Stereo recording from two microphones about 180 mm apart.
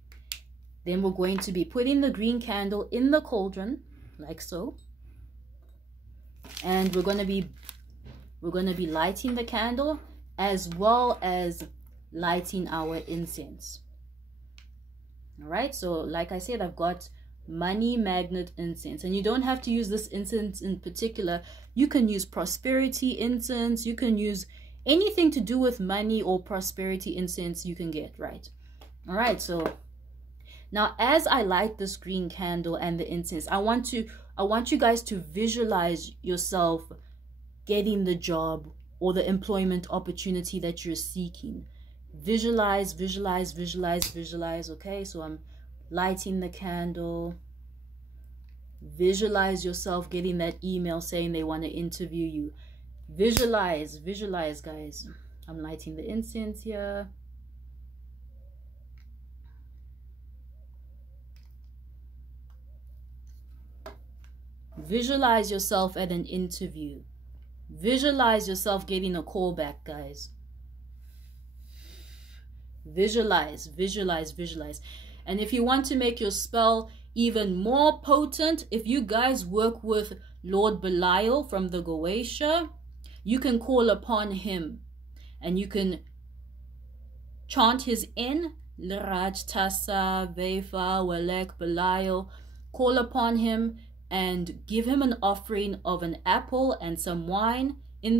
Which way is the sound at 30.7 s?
20° right (ahead or behind).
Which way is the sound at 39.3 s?
20° right (ahead or behind).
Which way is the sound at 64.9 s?
20° right (ahead or behind).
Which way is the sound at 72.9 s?
15° right (ahead or behind).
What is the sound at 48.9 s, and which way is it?
A woman's voice, 15° right (ahead or behind).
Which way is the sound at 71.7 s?
5° right (ahead or behind).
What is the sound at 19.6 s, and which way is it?
A woman's voice, 15° right (ahead or behind).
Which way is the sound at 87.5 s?
30° right (ahead or behind).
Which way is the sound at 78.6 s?
30° right (ahead or behind).